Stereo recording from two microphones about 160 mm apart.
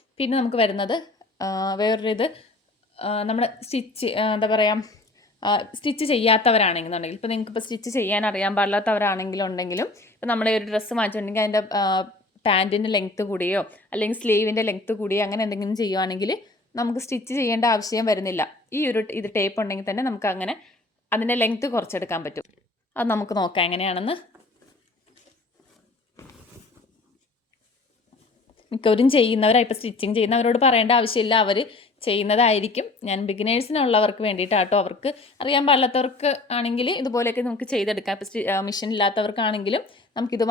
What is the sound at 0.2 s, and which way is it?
A woman's voice, 40° left (ahead or behind).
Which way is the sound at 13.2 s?
10° left (ahead or behind).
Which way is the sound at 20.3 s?
5° left (ahead or behind).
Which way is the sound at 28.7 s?
35° left (ahead or behind).